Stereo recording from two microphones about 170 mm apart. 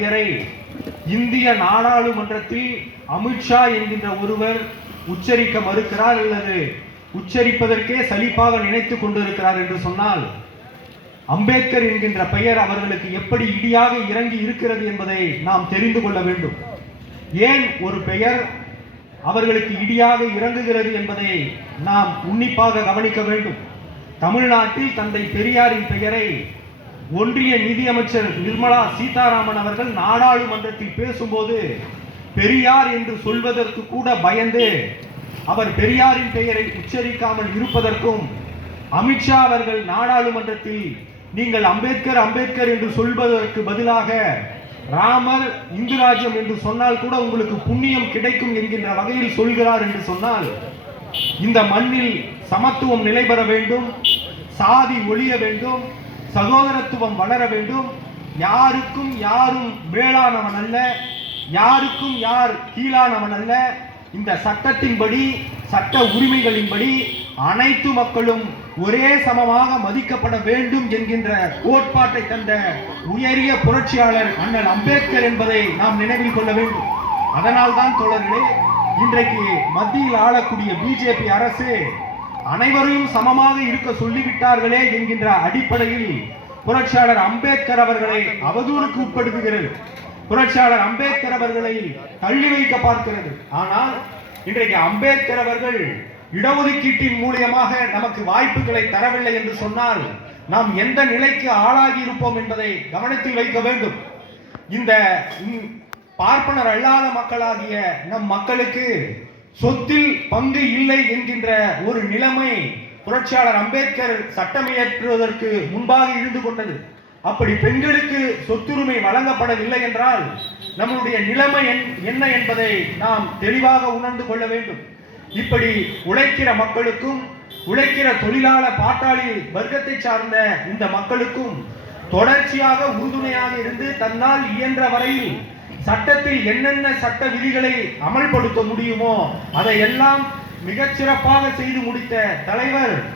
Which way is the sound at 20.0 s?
20° left (ahead or behind).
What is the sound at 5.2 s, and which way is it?
A man's voice, 20° left (ahead or behind).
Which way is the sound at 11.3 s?
20° left (ahead or behind).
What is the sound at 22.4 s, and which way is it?
A man's voice, 20° left (ahead or behind).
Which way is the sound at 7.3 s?
20° left (ahead or behind).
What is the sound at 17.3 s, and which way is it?
A man's voice, 20° left (ahead or behind).